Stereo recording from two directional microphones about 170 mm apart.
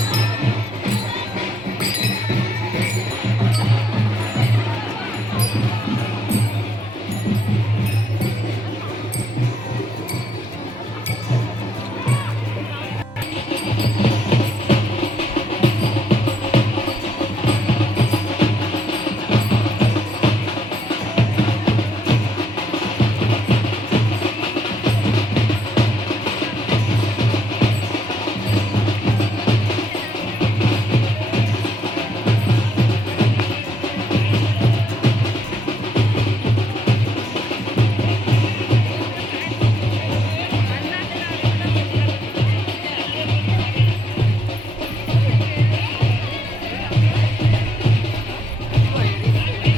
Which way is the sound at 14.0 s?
40° left (ahead or behind).